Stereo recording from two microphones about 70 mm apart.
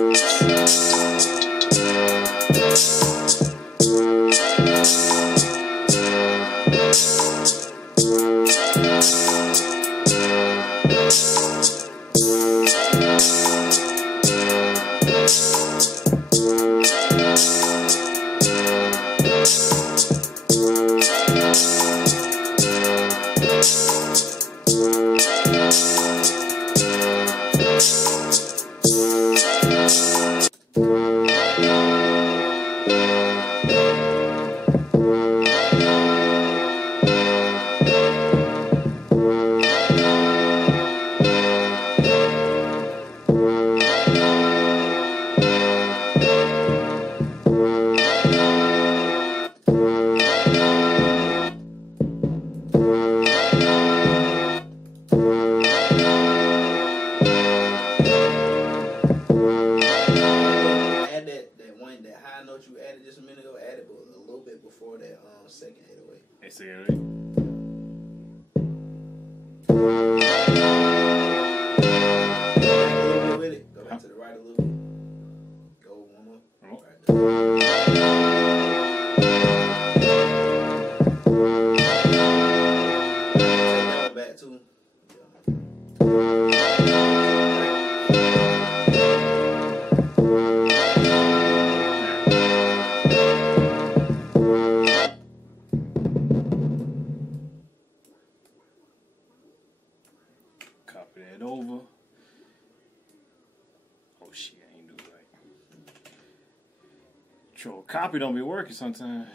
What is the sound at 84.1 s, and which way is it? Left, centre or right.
Music, left.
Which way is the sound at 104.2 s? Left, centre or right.
Left.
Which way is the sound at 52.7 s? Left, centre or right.
Centre.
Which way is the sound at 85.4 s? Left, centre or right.
Centre.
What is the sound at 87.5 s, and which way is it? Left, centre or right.
Music, centre.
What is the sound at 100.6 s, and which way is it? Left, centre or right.
Finger snapping, centre.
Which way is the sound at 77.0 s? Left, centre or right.
Centre.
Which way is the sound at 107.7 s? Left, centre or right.
Centre.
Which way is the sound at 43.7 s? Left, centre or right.
Centre.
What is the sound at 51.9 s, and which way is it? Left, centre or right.
Music, left.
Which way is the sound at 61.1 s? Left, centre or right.
Left.